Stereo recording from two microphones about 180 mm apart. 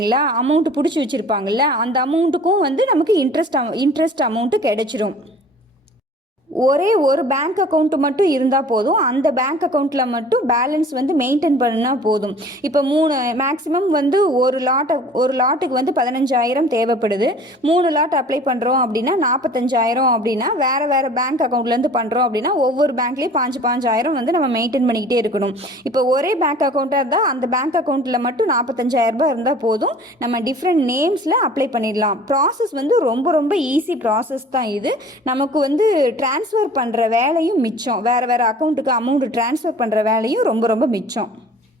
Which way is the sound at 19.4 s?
20° right (ahead or behind).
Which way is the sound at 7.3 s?
40° right (ahead or behind).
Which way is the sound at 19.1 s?
45° right (ahead or behind).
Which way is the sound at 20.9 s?
20° right (ahead or behind).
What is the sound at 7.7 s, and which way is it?
A woman's voice, 25° right (ahead or behind).